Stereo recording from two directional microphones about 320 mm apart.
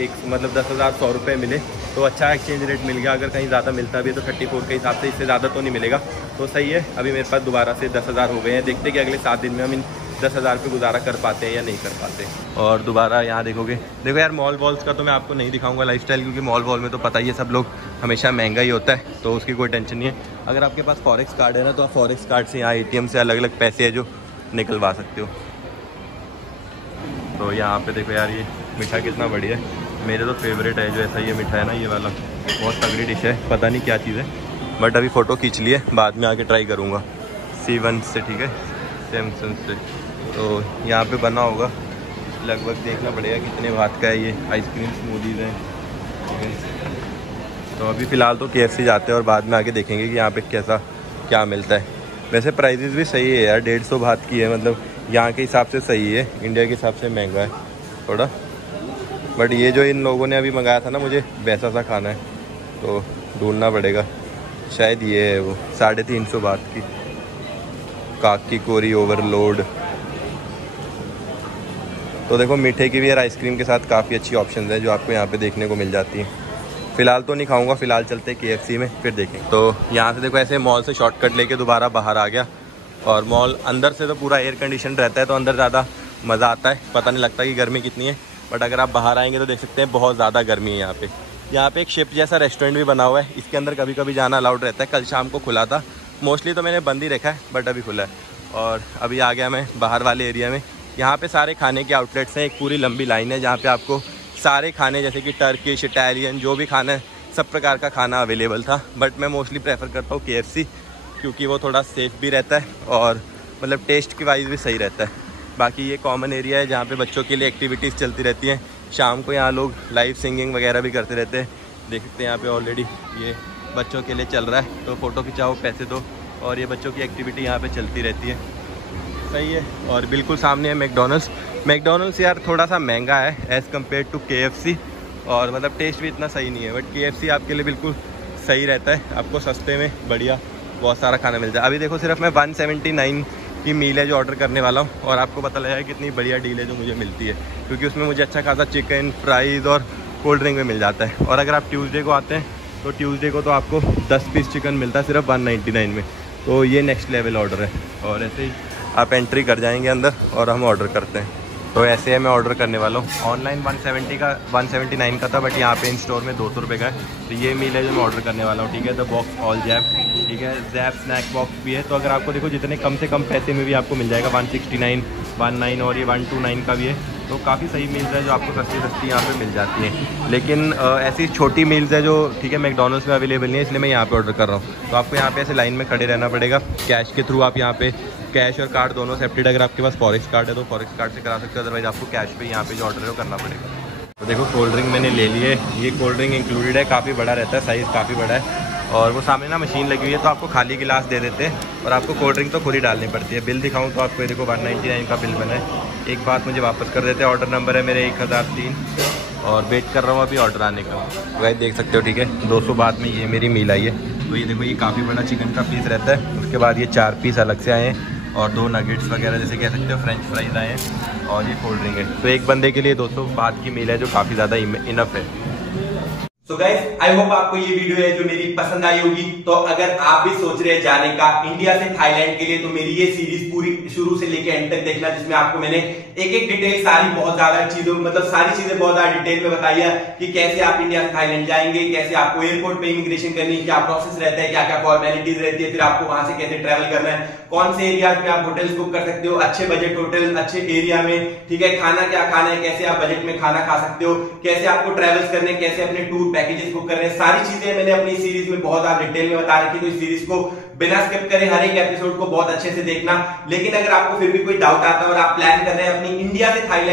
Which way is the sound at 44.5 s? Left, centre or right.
Centre.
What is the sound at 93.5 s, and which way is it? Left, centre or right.
A man's voice, centre.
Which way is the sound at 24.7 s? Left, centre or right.
Centre.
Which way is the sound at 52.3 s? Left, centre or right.
Centre.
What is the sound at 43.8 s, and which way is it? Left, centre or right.
Speech, centre.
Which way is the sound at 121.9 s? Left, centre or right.
Centre.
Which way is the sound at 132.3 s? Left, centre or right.
Centre.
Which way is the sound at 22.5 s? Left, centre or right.
Centre.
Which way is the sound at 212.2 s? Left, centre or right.
Centre.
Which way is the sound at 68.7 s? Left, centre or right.
Centre.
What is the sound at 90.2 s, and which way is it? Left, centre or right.
Speech, centre.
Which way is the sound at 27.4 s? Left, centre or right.
Centre.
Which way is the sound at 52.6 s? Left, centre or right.
Centre.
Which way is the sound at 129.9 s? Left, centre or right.
Centre.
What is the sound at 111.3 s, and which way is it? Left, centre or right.
A man's voice, centre.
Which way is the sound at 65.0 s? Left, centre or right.
Centre.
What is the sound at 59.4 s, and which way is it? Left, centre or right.
Speech, centre.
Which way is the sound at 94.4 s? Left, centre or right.
Centre.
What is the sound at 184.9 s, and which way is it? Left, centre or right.
Speech, centre.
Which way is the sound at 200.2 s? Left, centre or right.
Centre.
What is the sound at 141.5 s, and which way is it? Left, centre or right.
Speech, centre.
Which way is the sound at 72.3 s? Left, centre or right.
Centre.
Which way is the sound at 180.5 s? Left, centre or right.
Centre.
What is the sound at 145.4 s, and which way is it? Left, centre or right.
Speech, centre.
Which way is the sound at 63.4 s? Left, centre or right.
Centre.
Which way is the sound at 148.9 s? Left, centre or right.
Centre.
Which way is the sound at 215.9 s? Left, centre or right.
Centre.